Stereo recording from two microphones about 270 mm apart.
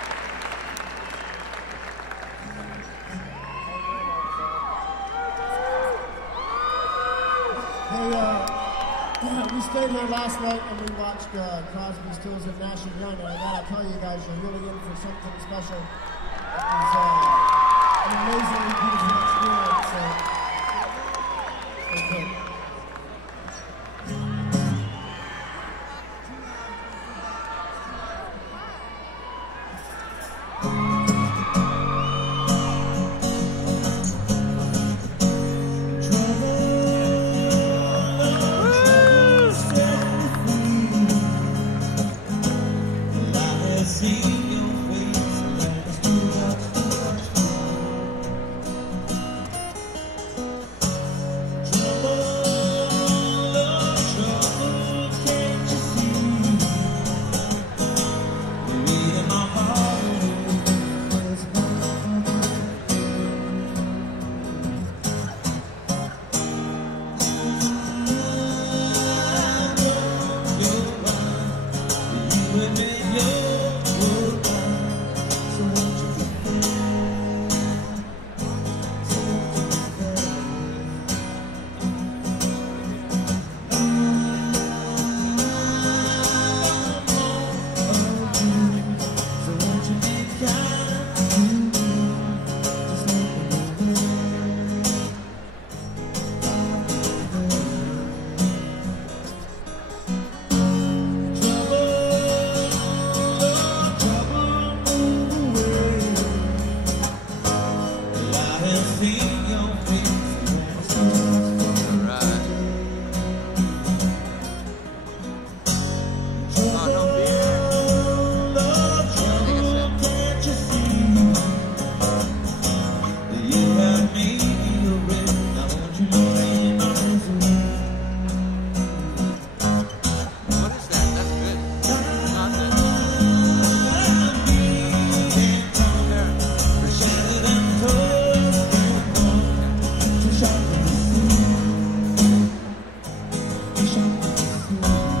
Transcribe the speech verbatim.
Hey, uh, we stayed here last night and we watched uh, Crosby, Stills, and Nash and Young, and I gotta tell you guys, you're really in for something special. It was uh, an amazingly beautiful experience. So, okay.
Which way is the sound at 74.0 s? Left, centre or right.
Right.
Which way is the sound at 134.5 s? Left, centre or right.
Right.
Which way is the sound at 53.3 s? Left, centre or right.
Left.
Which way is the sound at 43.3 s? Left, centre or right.
Left.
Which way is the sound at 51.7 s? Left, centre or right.
Right.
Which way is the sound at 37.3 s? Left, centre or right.
Right.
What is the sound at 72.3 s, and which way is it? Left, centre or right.
Music, left.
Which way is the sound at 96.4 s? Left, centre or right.
Right.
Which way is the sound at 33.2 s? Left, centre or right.
Right.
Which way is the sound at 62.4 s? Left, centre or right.
Right.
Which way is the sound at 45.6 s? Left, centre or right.
Right.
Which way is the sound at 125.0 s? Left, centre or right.
Left.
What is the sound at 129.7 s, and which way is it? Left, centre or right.
Music, right.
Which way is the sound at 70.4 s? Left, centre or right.
Left.